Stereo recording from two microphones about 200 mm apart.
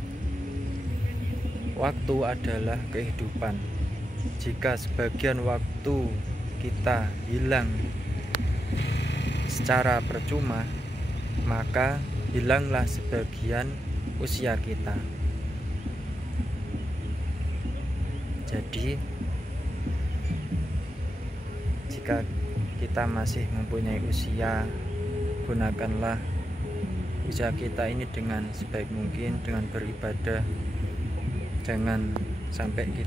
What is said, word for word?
Waktu adalah kehidupan. Jika sebagian waktu kita hilang secara percuma, maka hilanglah sebagian usia kita. Jadi, jika kita masih mempunyai usia, gunakanlah usia kita ini dengan sebaik mungkin, dengan beribadah. Jangan sampai kita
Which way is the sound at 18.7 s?
Centre (ahead or behind).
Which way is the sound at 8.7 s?
60° left (ahead or behind).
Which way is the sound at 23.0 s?
Centre (ahead or behind).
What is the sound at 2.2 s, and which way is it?
Speech, centre (ahead or behind).